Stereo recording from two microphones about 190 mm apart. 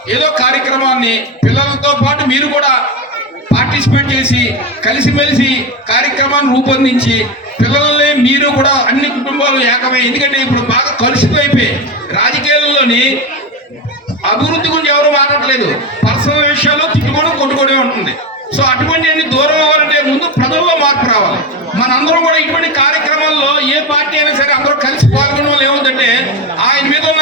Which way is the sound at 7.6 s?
30° left (ahead or behind).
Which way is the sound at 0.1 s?
35° left (ahead or behind).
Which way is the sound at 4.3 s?
30° left (ahead or behind).